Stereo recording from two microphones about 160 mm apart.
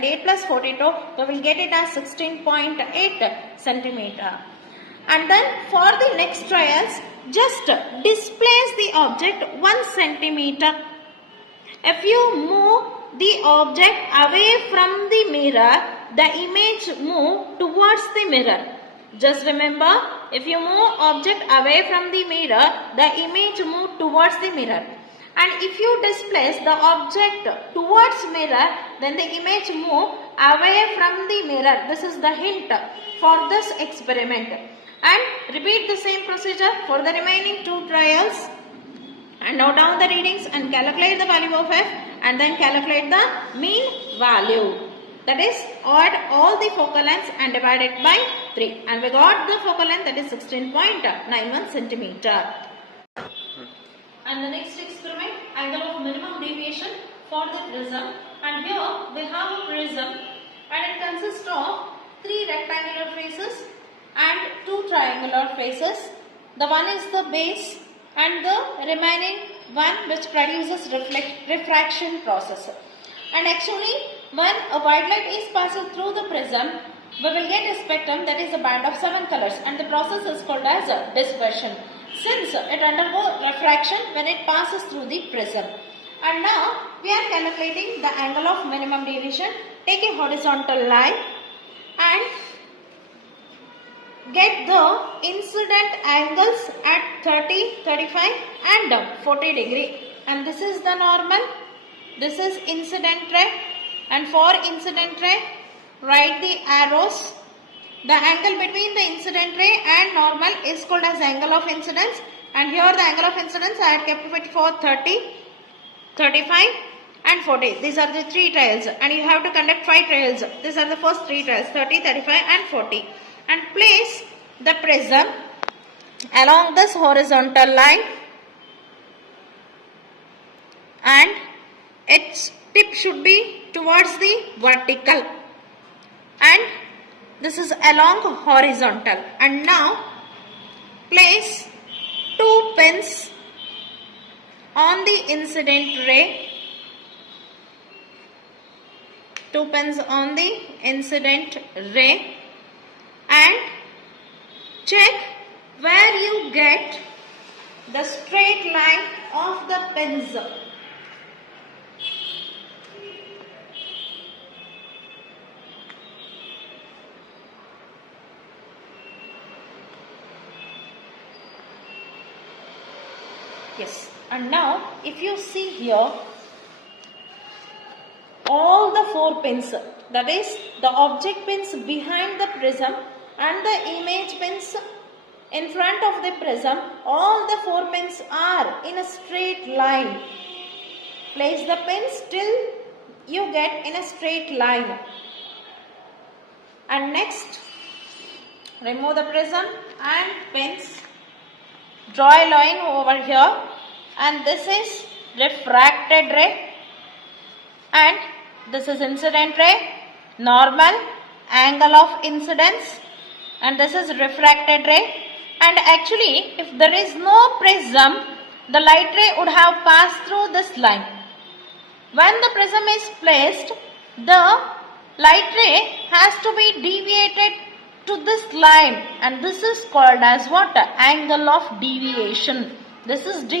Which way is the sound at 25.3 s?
65° left (ahead or behind).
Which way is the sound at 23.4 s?
75° left (ahead or behind).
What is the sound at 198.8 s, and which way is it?
A woman's voice, 75° right (ahead or behind).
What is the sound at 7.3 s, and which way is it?
A woman's voice, 55° left (ahead or behind).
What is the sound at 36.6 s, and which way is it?
A woman's voice, 65° left (ahead or behind).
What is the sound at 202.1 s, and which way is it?
A woman's voice, 30° right (ahead or behind).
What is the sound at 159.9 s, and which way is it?
A woman's voice, 20° right (ahead or behind).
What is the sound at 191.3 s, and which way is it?
A woman's voice, 55° right (ahead or behind).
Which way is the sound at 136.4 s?
85° right.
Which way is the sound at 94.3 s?
60° right (ahead or behind).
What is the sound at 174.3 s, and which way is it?
A woman's voice, 60° right (ahead or behind).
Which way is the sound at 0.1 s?
65° left (ahead or behind).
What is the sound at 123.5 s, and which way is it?
A woman's voice, 90° right.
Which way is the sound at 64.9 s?
35° right (ahead or behind).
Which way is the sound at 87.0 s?
60° right (ahead or behind).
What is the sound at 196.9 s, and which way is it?
A woman's voice, 60° right (ahead or behind).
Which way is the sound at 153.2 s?
90° right.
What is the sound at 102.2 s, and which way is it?
A woman's voice, 80° right.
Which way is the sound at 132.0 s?
90° right.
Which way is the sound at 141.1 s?
90° right.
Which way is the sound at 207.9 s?
25° right (ahead or behind).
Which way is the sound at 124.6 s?
70° right (ahead or behind).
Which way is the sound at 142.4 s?
90° right.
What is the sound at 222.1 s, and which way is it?
A woman's voice, 30° right (ahead or behind).